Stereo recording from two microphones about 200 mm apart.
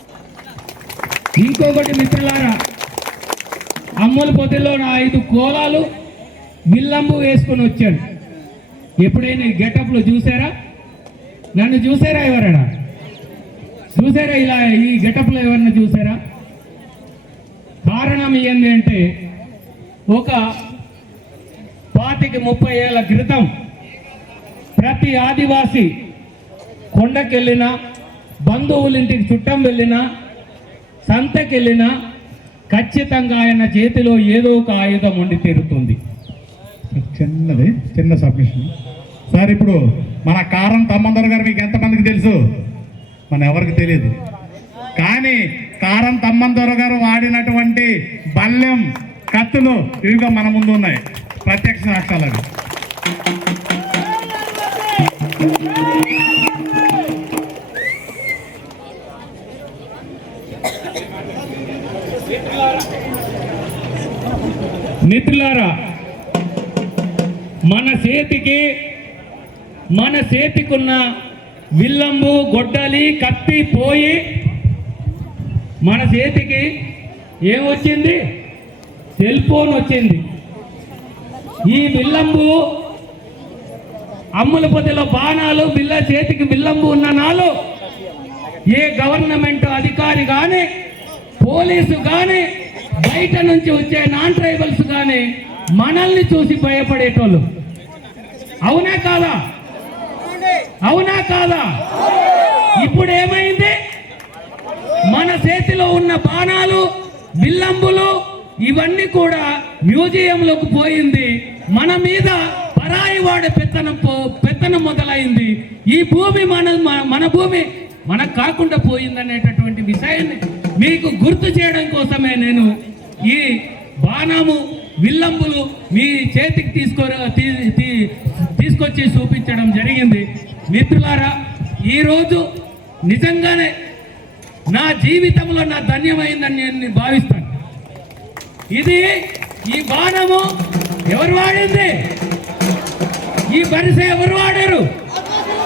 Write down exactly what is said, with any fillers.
ఇంకొకటి మిత్రులారా, అమ్మల పొదిలో నా ఐదు కోలాలు విల్లంబు వేసుకొని వచ్చాడు. ఎప్పుడైనా గెటప్లో చూసారా? నన్ను చూసారా? ఎవరైనా చూసారా? ఇలా ఈ గెటప్లో ఎవరన్నా చూసారా? కారణం ఏంటి అంటే, ఒక పాతికి ముప్పై ఏళ్ళ క్రితం ప్రతి ఆదివాసి కొండకెళ్ళినా, బంధువులింటికి చుట్టం వెళ్ళినా, సంతకెళ్ళినా ఖచ్చితంగా ఆయన చేతిలో ఏదో ఒక ఆయుధం ఉండి తీరుతుంది. చిన్నది చిన్న సబ్మిషన్ సార్. ఇప్పుడు మన కారం తమ్మందర్ గారు మీకు ఎంతమందికి తెలుసు? మన ఎవరికి తెలియదు. కానీ కారం తమ్మందర్ గారు వాడినటువంటి బల్లెం, కత్తులు ఇవిగా మన ముందు ఉన్నాయి, ప్రత్యక్ష సాక్ష్యాలు. అవి మిత్రులారా, మన చేతికి మన చేతికున్న విల్లంబు, గొడ్డలి, కత్తి పోయి మన చేతికి ఏమొచ్చింది? సెల్ ఫోన్ వచ్చింది. ఈ విల్లంబు అమ్ముల పొదిలో బాణాలు, బిల్ల చేతికి విల్లంబు ఉన్న నాలు ఏ గవర్నమెంట్ అధికారి కానీ, పోలీసు కానీ, బయట నుంచి వచ్చే నాన్ ట్రైబల్స్ కానీ మనల్ని చూసి భయపడేటోళ్ళు. అవునా కాదా? అవునా కాదా? ఇప్పుడు ఏమైంది? మన చేతిలో ఉన్న బాణాలు, విల్లంబులు ఇవన్నీ కూడా మ్యూజియంలోకి పోయింది. మన మీద పరాయి వాడి పెత్తనం పెత్తనం మొదలైంది. ఈ భూమి మన మన భూమి మనకు కాకుండా పోయిందనేటటువంటి విషయాన్ని మీకు గుర్తు చేయడం కోసమే నేను ఈ బాణము, విల్లంబులు మీ చేతికి తీసుకో తీసుకొచ్చి చూపించడం జరిగింది. మిత్రులారా, ఈరోజు నిజంగానే నా జీవితంలో నా ధన్యమైందని నేను భావిస్తాను. ఇది ఈ బాణము ఎవరు వాడింది? ఈ పరిస ఎవరు వాడారు?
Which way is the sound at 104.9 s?
35° left (ahead or behind).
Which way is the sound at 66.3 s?
35° right (ahead or behind).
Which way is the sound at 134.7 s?
60° right (ahead or behind).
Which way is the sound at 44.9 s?
45° left (ahead or behind).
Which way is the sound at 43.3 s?
40° left (ahead or behind).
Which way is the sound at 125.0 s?
55° right (ahead or behind).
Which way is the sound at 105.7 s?
55° right (ahead or behind).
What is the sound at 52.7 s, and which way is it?
Music, 70° left (ahead or behind).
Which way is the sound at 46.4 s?
50° left (ahead or behind).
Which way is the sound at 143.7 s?
60° right (ahead or behind).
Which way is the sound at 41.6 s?
35° left (ahead or behind).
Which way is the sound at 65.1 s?
35° left (ahead or behind).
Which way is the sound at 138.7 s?
55° right (ahead or behind).